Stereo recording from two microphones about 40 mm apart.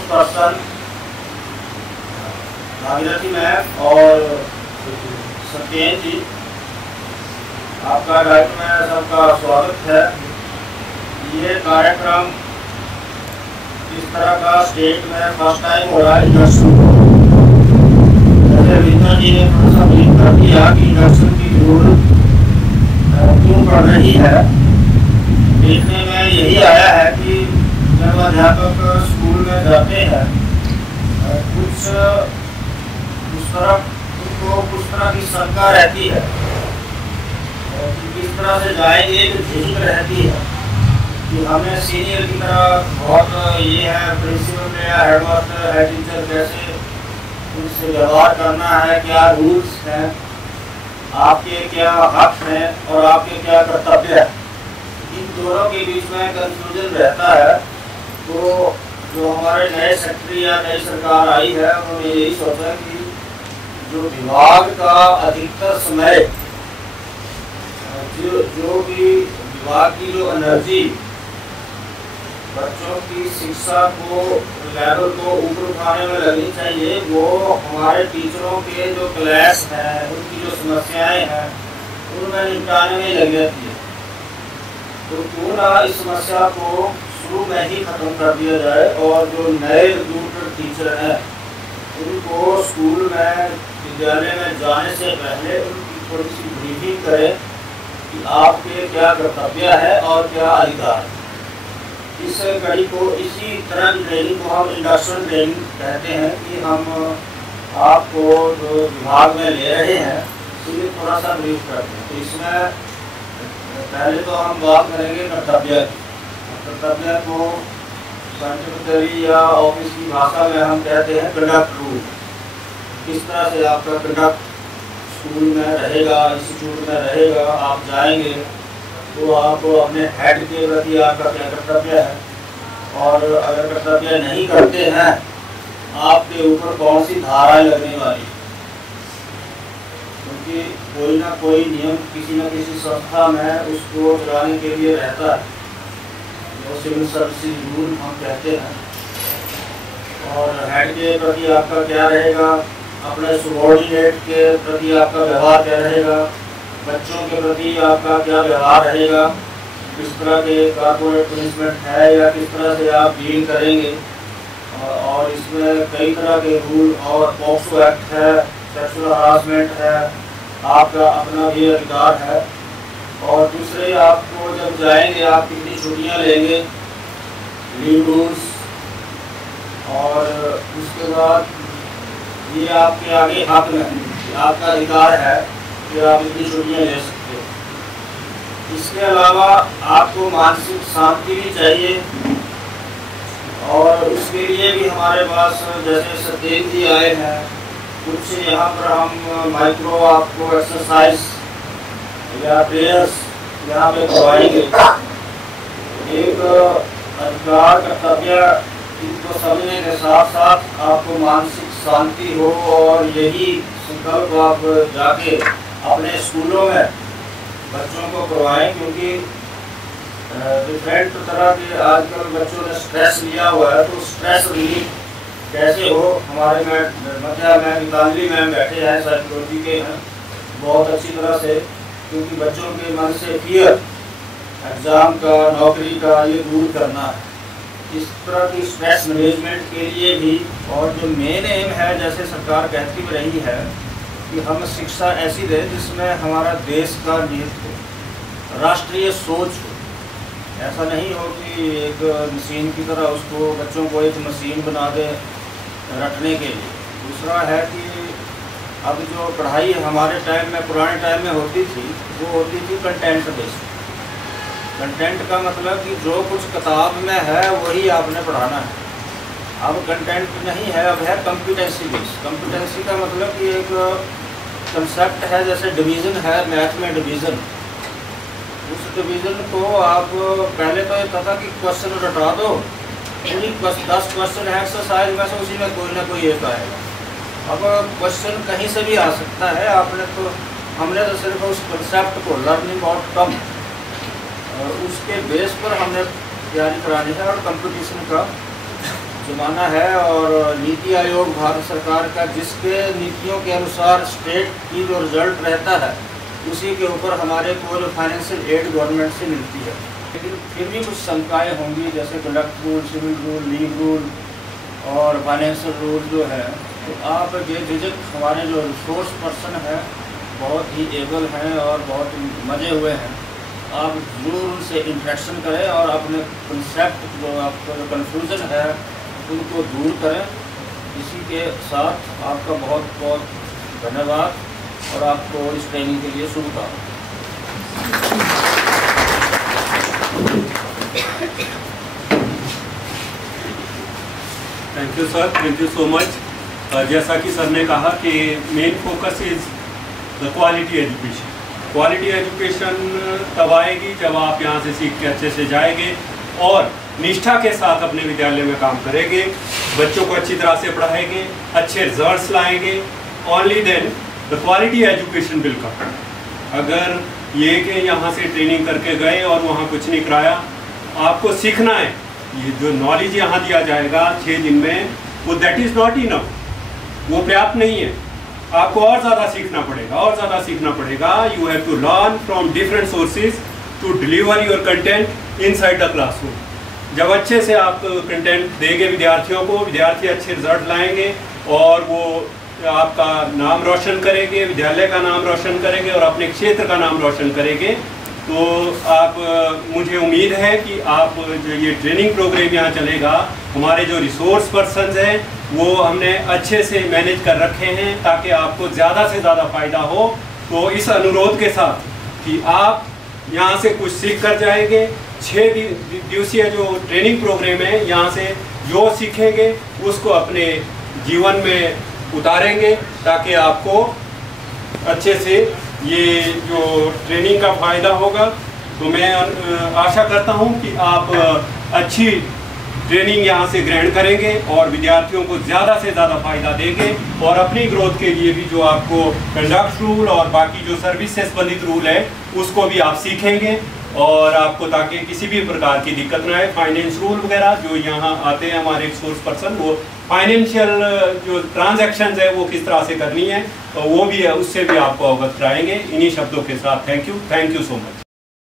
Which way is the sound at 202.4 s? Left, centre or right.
Centre.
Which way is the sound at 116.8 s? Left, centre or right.
Centre.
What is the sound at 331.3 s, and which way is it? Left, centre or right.
Speech, centre.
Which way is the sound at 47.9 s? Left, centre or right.
Centre.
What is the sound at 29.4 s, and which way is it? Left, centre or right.
Speech, centre.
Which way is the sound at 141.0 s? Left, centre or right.
Centre.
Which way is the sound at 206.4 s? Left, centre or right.
Centre.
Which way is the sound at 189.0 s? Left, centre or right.
Centre.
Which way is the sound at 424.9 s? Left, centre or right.
Centre.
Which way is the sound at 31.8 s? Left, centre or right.
Centre.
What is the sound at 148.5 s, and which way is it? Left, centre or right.
Speech, centre.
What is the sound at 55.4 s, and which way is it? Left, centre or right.
Speech, centre.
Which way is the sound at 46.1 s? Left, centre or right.
Centre.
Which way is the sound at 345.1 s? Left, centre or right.
Centre.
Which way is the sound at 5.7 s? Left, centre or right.
Centre.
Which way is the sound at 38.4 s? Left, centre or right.
Centre.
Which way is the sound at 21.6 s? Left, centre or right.
Left.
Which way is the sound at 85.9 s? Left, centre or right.
Centre.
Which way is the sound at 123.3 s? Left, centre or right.
Centre.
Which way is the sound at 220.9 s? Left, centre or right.
Centre.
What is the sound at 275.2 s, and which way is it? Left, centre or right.
Speech, centre.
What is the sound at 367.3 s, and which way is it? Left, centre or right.
A man's voice, centre.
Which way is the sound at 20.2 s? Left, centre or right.
Centre.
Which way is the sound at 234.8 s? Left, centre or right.
Centre.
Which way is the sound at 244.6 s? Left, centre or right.
Centre.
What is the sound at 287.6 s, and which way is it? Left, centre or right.
Speech, centre.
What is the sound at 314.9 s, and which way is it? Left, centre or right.
Speech, centre.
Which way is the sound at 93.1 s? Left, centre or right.
Centre.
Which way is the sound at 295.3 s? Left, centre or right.
Centre.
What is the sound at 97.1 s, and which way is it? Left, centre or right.
A man's voice, centre.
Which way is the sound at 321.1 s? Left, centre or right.
Centre.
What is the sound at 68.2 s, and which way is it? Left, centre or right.
Speech, centre.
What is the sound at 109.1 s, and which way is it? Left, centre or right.
Speech, centre.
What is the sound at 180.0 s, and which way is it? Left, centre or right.
Speech, centre.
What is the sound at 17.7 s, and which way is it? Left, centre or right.
Vehicle, left.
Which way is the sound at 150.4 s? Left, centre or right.
Centre.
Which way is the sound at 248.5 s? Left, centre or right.
Centre.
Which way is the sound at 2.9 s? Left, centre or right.
Centre.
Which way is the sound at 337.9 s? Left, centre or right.
Centre.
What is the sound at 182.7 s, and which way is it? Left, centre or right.
Speech, centre.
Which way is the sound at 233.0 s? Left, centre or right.
Centre.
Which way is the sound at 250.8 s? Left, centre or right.
Centre.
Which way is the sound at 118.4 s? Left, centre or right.
Centre.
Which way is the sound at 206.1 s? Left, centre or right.
Centre.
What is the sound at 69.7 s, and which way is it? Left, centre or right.
Speech, centre.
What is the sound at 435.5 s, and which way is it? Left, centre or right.
A man's voice, centre.